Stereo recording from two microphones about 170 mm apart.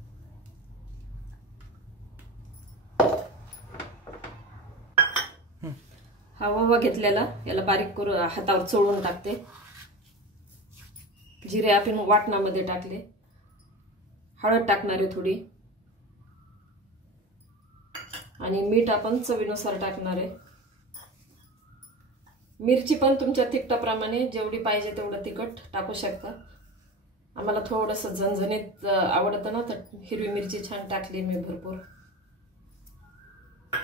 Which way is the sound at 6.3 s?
35° right (ahead or behind).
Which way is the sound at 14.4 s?
40° right (ahead or behind).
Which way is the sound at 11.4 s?
40° right (ahead or behind).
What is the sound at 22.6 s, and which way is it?
A woman's voice, 35° right (ahead or behind).